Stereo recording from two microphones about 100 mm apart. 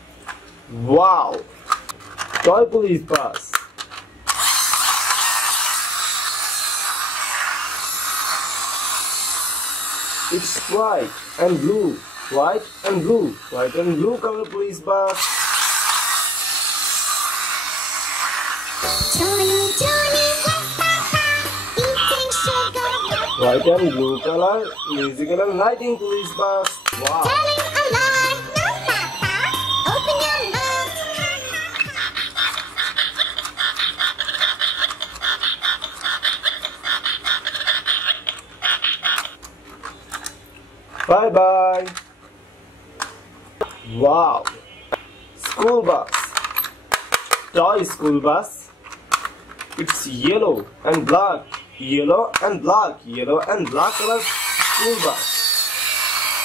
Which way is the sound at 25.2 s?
30° left (ahead or behind).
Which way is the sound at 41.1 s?
30° left (ahead or behind).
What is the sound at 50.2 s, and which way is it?
Speech, 25° left (ahead or behind).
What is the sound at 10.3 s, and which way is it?
Speech, 15° left (ahead or behind).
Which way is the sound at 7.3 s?
Centre (ahead or behind).